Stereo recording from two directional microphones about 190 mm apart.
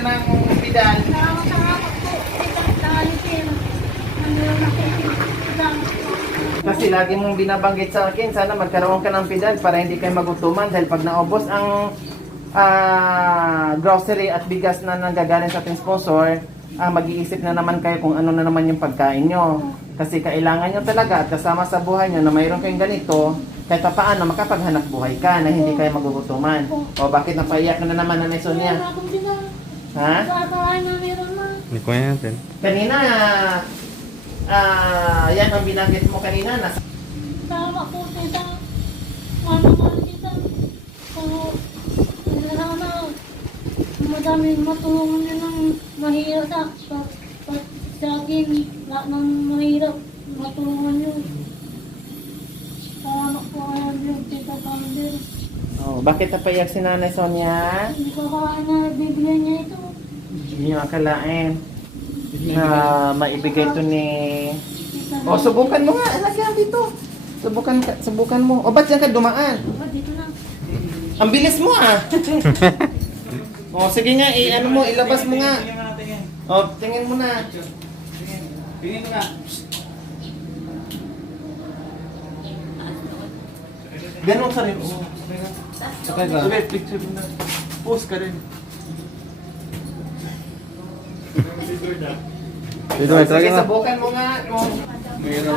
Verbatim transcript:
ng pedal. Kasi lagi mong binabanggit sa akin, sana magkaroon ka ng pedal para hindi kayo magutuman dahil pag naubos ang uh, grocery at bigas na nanggagaling sa ating sponsor, uh, mag-iisip na naman kayo kung ano na naman yung pagkain nyo. Kasi kailangan nyo talaga at kasama sa buhay nyo na mayroon kayong ganito, kahit pa paano makapaghanap buhay ka na hindi kayo magugutuman. O bakit napaiyak ka na naman na Nay Sonia? Ha? Hindi ko yan natin. Kanina, ah, uh, yan ang binanggit mo kanina. Nasa... Tama po, tita. Ano nga, tita. So, kailangan na madaming matulungan nyo ng mahirap sa, sa, sa, sa akin. Lahat ng mahirap, matulungan nyo. Tama po kaya yung tita Campbell. Oh, bakit napaiyak si Nanay Sonia? Hindi ko kaya na bibigyan niya ito. Hindi niyo akalain na maibigay ito ni... O, oh, subukan mo nga. Anak yan dito. Subukan ka, subukan mo. O, ba't yan ka dumaan? O, dito na. Ang bilis mo ah. O, sige nga. Eh, ano mo, ilabas mo nga. O, tingin mo na. Tingin mo nga. Ganon ka rin. O, sakay ka. Sige, picture mo na. Post ka rin. Dito, sige, subukan mo nga.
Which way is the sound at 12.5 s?
20° right (ahead or behind).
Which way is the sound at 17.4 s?
10° right (ahead or behind).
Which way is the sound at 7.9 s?
10° right (ahead or behind).